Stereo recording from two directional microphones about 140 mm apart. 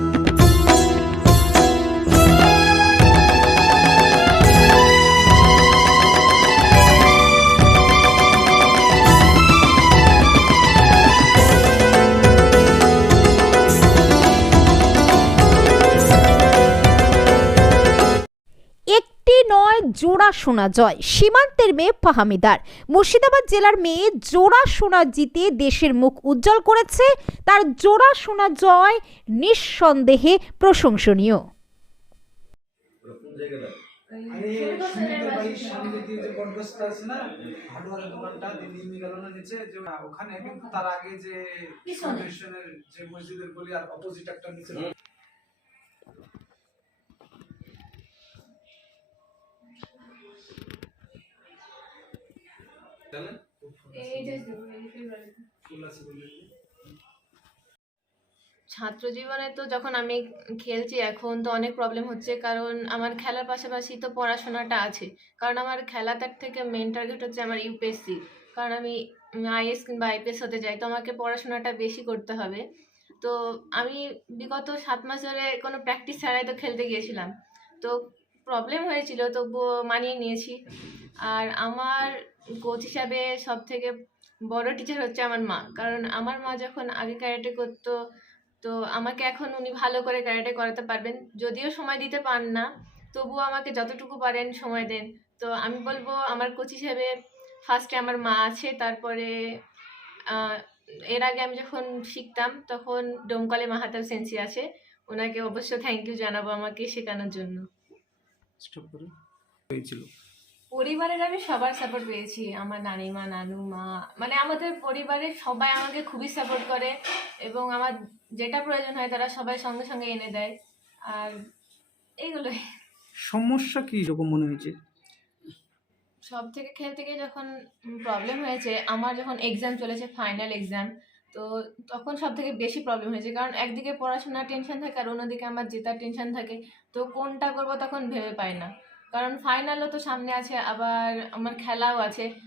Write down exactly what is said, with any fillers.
জোড়া সোনা জয়, সীমান্তের মেয়ে ফাহমিদার। মুর্শিদাবাদ জেলার মেয়ে জোড়া সোনা জিতে দেশের মুখ উজ্জ্বল করেছে। তার জোড়া সোনা জয় নিঃসন্দেহে প্রশংসনীয়। ছাত্র জীবনে তো যখন আমি খেলছি এখন তো অনেক প্রবলেম হচ্ছে, কারণ আমার খেলার পাশাপাশি তো পড়াশোনাটা আছে। কারণ আমার খেলাটার থেকে মেন টার্গেট হচ্ছে আমার ইউপিএসসি, কারণ আমি আইএস কিংবা আইপিএস হতে চাই, তো আমাকে পড়াশোনাটা বেশি করতে হবে। তো আমি বিগত সাত মাস ধরে কোনো প্র্যাকটিস ছাড়াই তো খেলতে গিয়েছিলাম, তো প্রবলেম হয়েছিল, তবুও মানিয়ে নিয়েছি। আর আমার কোচ হিসাবে সব থেকে বড় টিচার হচ্ছে আমার মা, কারণ আমার মা যখন আগে ক্যারাটে করতো তো আমাকে এখন উনি ভালো করে ক্যারাটে করাতে পারবেন। যদিও সময় দিতে পান না, তবুও আমাকে যতটুকু পারেন সময় দেন। তো আমি বলবো আমার কোচ হিসেবে ফার্স্টে আমার মা আছে, তারপরে এর আগে আমি যখন শিখতাম তখন ডোমকলে মাহাতাব সেন্সি আছে, ওনাকে অবশ্য থ্যাংক ইউ জানাবো আমাকে শেখানোর জন্য। পরিবারের আমি সবার সাপোর্ট পেয়েছি, আমার নানিমা, নানু, মা, মানে আমাদের পরিবারের সবাই আমাকে খুবই সাপোর্ট করে এবং আমার যেটা প্রয়োজন হয় তারা সবাই সঙ্গে সঙ্গে এনে দেয়। আর এইগুলোই। সমস্যা কি রকম মনে হয়েছে? সব থেকে খেলতে গিয়ে যখন প্রবলেম হয়েছে, আমার যখন এক্সাম চলেছে ফাইনাল এক্সাম, তো তখন সব থেকে বেশি প্রবলেম হয়েছে, কারণ একদিকে পড়াশোনার টেনশন থাকে আর অন্যদিকে আমার জেতার টেনশন থাকে। তো কোনটা করবো তখন ভেবে পাই না, কারণ ফাইনালও তো সামনে আছে, আবার আমার খেলাও আছে।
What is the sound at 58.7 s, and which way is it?
A woman's voice, 10° right (ahead or behind).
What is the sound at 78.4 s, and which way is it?
Speech, 10° right (ahead or behind).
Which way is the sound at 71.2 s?
10° right (ahead or behind).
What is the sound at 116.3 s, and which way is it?
A woman's voice, 45° right (ahead or behind).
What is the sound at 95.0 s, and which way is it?
A woman's voice, 10° right (ahead or behind).